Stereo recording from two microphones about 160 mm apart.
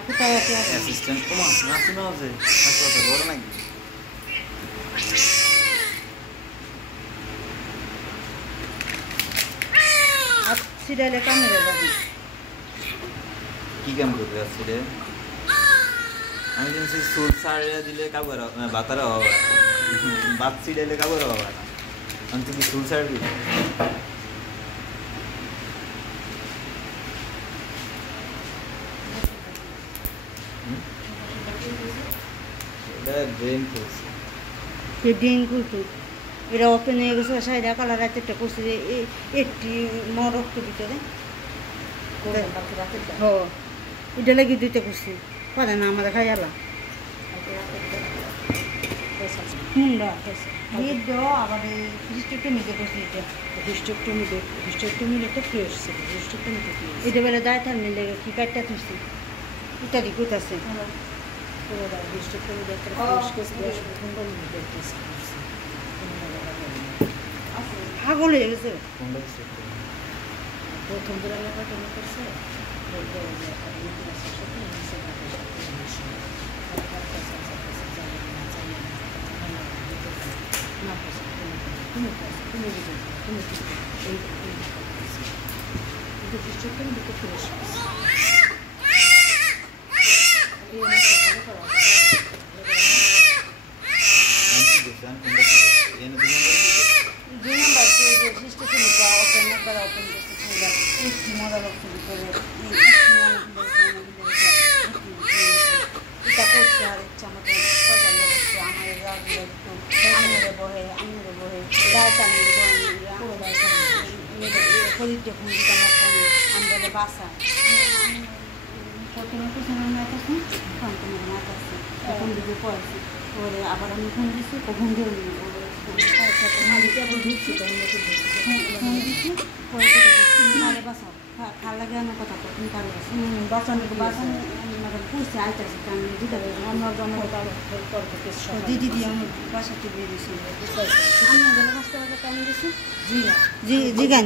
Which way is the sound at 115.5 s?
45° right (ahead or behind).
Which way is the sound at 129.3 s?
55° right (ahead or behind).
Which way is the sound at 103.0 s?
70° right (ahead or behind).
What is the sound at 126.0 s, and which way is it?
Speech, 45° right (ahead or behind).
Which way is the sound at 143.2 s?
50° right (ahead or behind).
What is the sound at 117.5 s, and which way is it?
Goat, 45° right (ahead or behind).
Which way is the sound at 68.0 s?
60° right (ahead or behind).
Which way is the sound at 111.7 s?
40° right (ahead or behind).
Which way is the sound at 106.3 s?
50° right (ahead or behind).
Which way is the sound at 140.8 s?
40° right (ahead or behind).